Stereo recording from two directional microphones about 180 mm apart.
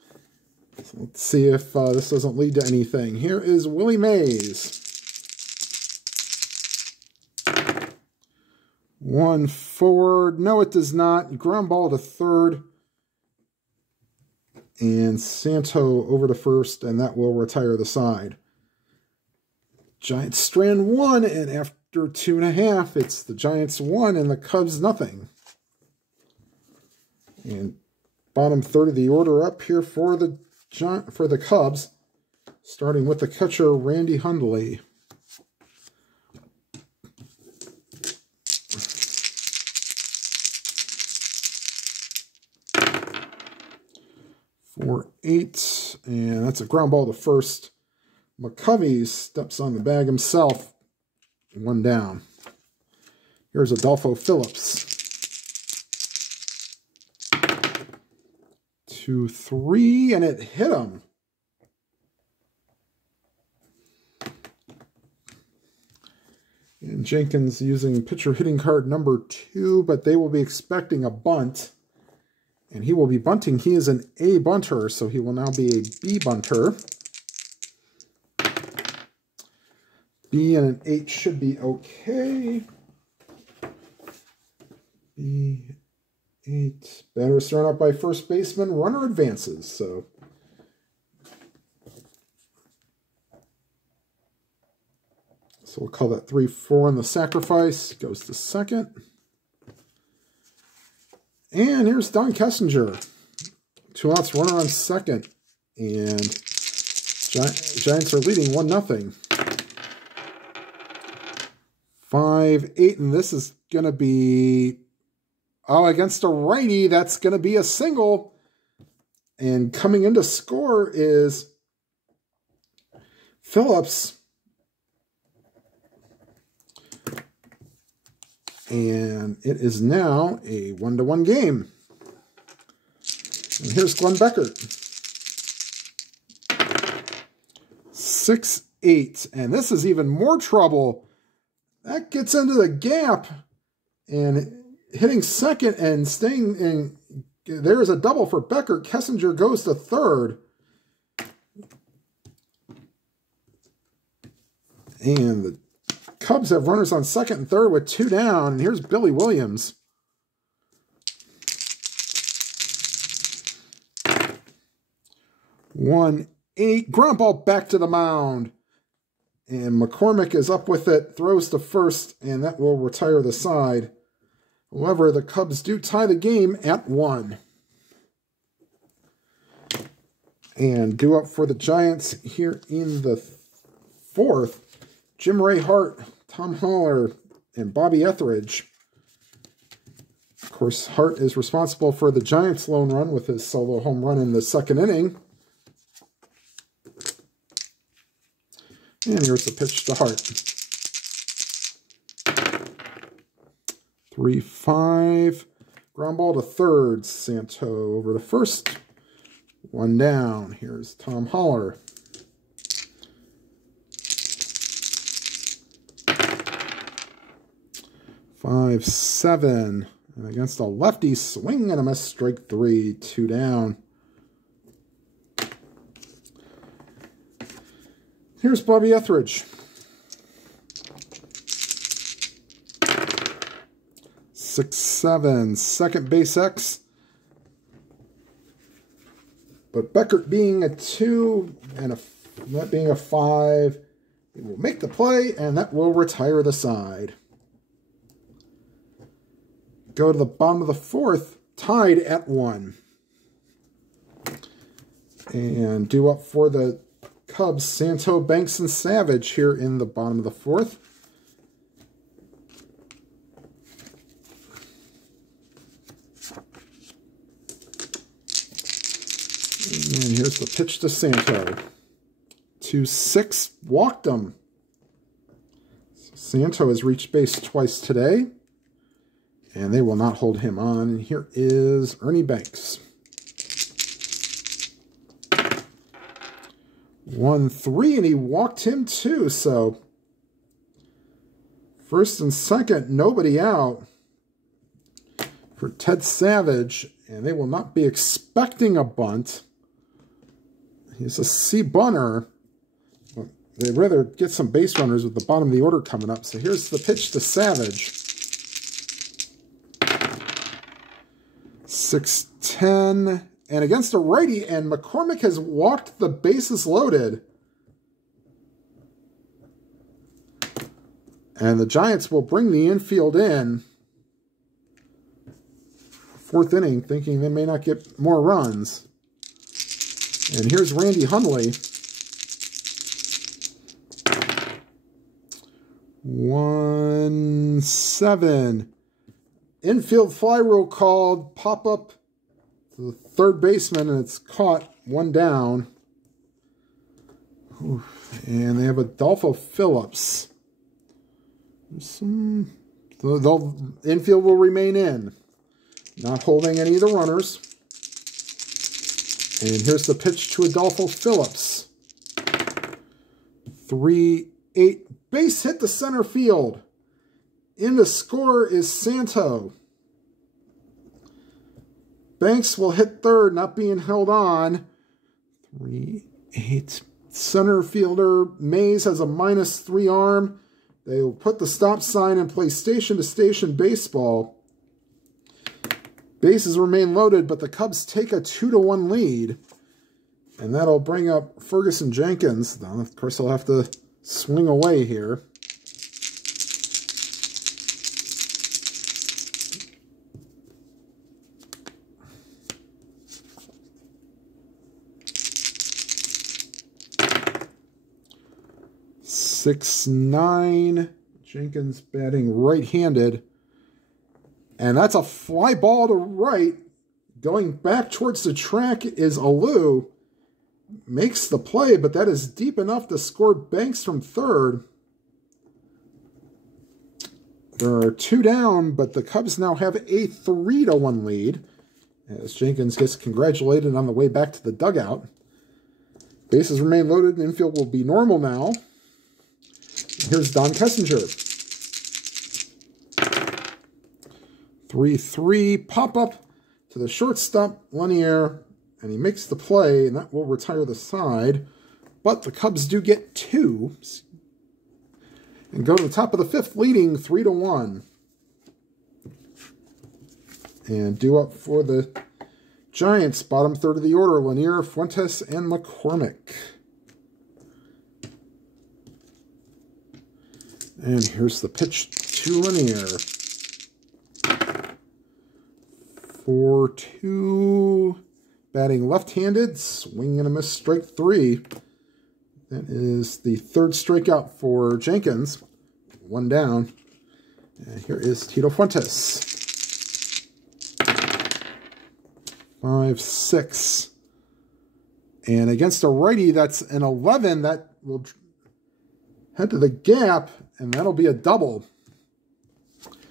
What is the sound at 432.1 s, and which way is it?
Speech, 30° right (ahead or behind).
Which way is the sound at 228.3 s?
30° right (ahead or behind).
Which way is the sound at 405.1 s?
50° right (ahead or behind).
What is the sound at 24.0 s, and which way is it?
Speech, 30° right (ahead or behind).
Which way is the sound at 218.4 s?
35° right (ahead or behind).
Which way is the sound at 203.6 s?
35° right (ahead or behind).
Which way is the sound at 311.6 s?
40° right (ahead or behind).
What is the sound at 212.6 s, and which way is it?
Biting, 20° right (ahead or behind).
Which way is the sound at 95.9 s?
30° right (ahead or behind).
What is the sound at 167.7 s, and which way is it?
Speech, 30° right (ahead or behind).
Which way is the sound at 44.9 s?
30° right (ahead or behind).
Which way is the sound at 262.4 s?
15° left (ahead or behind).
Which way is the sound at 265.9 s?
20° right (ahead or behind).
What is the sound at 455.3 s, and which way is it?
Speech, 25° right (ahead or behind).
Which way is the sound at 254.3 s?
25° right (ahead or behind).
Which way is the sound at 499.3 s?
25° right (ahead or behind).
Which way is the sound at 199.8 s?
35° right (ahead or behind).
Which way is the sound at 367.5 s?
25° right (ahead or behind).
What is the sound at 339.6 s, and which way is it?
Speech, 30° right (ahead or behind).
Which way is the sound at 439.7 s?
55° right (ahead or behind).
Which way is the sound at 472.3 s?
30° right (ahead or behind).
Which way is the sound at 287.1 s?
35° right (ahead or behind).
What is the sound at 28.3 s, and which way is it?
Speech, 25° right (ahead or behind).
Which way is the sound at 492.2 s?
35° right (ahead or behind).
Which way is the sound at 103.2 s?
20° right (ahead or behind).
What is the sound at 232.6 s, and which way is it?
Coin, 30° right (ahead or behind).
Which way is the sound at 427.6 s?
35° right (ahead or behind).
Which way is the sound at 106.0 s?
55° right (ahead or behind).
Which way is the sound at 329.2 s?
45° right (ahead or behind).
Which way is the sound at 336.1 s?
35° right (ahead or behind).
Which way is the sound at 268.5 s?
50° right (ahead or behind).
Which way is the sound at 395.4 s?
50° right (ahead or behind).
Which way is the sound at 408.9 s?
40° right (ahead or behind).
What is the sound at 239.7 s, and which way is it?
Speech, 25° right (ahead or behind).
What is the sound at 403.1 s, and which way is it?
Writing, 20° right (ahead or behind).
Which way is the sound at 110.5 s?
10° right (ahead or behind).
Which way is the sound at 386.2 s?
25° right (ahead or behind).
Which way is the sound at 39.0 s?
40° right (ahead or behind).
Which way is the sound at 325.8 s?
20° right (ahead or behind).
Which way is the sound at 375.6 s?
40° right (ahead or behind).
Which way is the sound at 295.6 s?
25° right (ahead or behind).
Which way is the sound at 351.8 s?
40° right (ahead or behind).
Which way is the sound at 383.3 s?
30° right (ahead or behind).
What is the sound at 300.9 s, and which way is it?
Speech, 25° right (ahead or behind).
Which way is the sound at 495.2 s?
40° right (ahead or behind).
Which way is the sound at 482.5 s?
30° right (ahead or behind).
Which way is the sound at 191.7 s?
30° right (ahead or behind).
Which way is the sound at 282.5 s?
30° right (ahead or behind).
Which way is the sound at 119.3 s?
30° right (ahead or behind).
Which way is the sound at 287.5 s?
35° right (ahead or behind).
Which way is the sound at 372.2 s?
25° right (ahead or behind).